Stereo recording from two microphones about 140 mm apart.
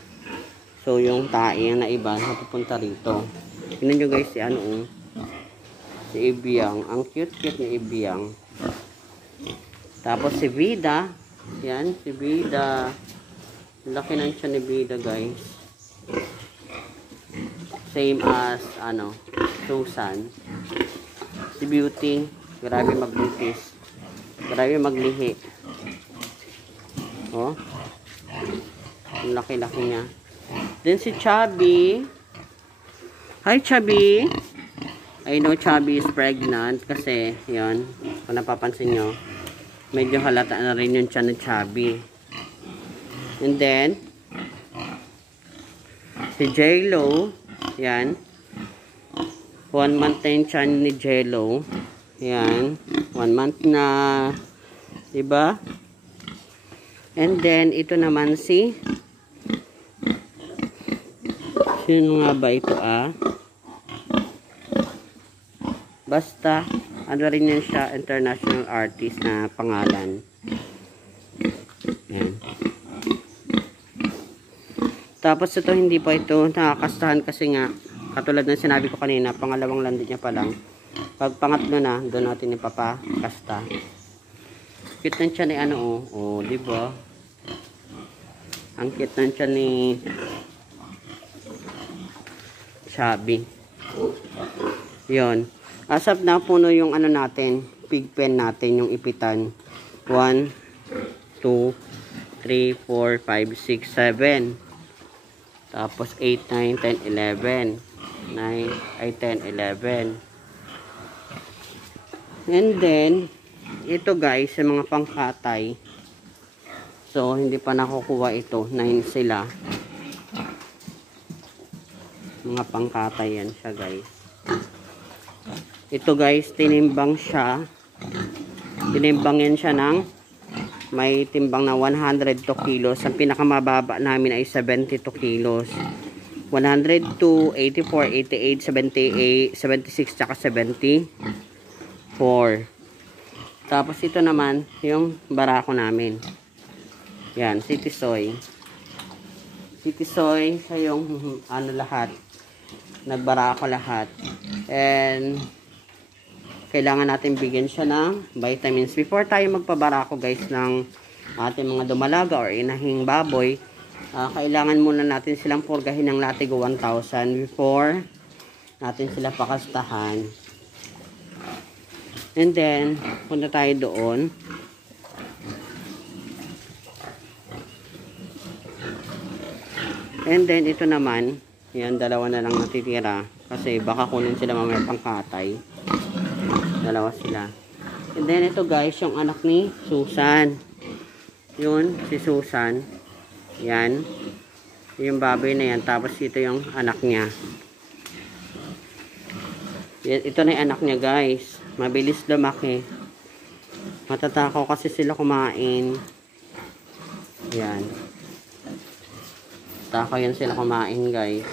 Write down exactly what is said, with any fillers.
So yung tae na iba na pupunta rito. Tingnan nyo guys si ano, si Ibiang. Ang cute cute ni Ibiang. Tapos si Vida. Yan, si Vida. Laki lang siya ni Vida guys. Same as ano, Susan. Si Beauty. Grabe magbuntis. Grabe maglihi. Oh. Ang laki-laki niya. Then si Chubby. Hi Chubby. I know Chubby is pregnant kasi yun, kung napapansin nyo, medyo halata na rin yung tiyan ni Chubby. And then si J-Lo. Yan. One month na yung tiyan ni J-Lo. Yan. One month na. Diba? And then ito naman si sino nga ba ito ah? Basta, ano rin yan siya, international artist na pangalan. Yan. Tapos ito, hindi pa ito nakakastahan kasi nga, katulad ng sinabi ko kanina, pangalawang landi niya pa lang. Pag pangatlo na, doon natin ipapakasta. Cute ng siya ni ano, oh, oh diba? Ang cute ng siya ni Chubby. Yun. Asap na puno yung ano natin, pig pen natin, yung ipitan. one, two, three, four, five, six, seven. Tapos eight, nine, ten, eleven. nine, ten, eleven. And then, ito guys, sa mga pangkatay. So, hindi pa nakukuha ito. nine sila. Mga pangkatay yan siya guys. Ito guys, tinimbang siya. Tinimbang yan siya ng may timbang na one hundred two kilos. Ang pinakamababa namin ay seventy-two kilos. one hundred two, eighty-four, eighty-eight, seventy-eight, seventy-six, tsaka seventy-four. Tapos ito naman, yung barako namin. Yan, si Tisoy. Si Tisoy, siya yung ano lahat. Nagbarako lahat. And kailangan natin bigyan siya ng vitamins. Before tayo magpabarako guys ng ating mga dumalaga or inahing baboy, uh, kailangan muna natin silang purgahin ng Latigo one thousand before natin sila pakastahan. And then, punta tayo doon. And then, ito naman, yan, dalawa na lang natitira. Kasi baka kunin sila mamaya pangkatay. Dalawa sila. And then, ito guys, yung anak ni Susan. Yun, si Susan. Yan. Yung baboy na yan. Tapos, ito yung anak niya. Ito na yung anak niya guys. Mabilis lumaki. Matatakaw kasi sila kumain. Yan. Takaw yan sila kumain guys.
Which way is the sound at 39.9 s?
30° left (ahead or behind).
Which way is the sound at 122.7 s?
40° left (ahead or behind).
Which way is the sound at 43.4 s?
30° left (ahead or behind).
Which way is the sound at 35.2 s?
30° left (ahead or behind).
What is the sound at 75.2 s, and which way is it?
Speech, 10° left (ahead or behind).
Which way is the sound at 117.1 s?
30° left (ahead or behind).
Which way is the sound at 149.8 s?
15° left (ahead or behind).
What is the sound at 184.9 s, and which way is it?
Speech, 20° left (ahead or behind).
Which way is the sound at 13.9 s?
5° left (ahead or behind).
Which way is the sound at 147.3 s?
10° left (ahead or behind).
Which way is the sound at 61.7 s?
55° left (ahead or behind).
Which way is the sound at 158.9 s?
10° left (ahead or behind).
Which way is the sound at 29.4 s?
5° left (ahead or behind).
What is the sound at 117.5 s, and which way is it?
Speech, 20° left (ahead or behind).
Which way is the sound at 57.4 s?
25° left (ahead or behind).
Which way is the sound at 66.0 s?
10° left (ahead or behind).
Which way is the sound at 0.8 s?
15° left (ahead or behind).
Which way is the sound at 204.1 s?
25° left (ahead or behind).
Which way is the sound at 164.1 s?
30° left (ahead or behind).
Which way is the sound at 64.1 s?
45° left (ahead or behind).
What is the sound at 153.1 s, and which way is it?
Speech, 25° left (ahead or behind).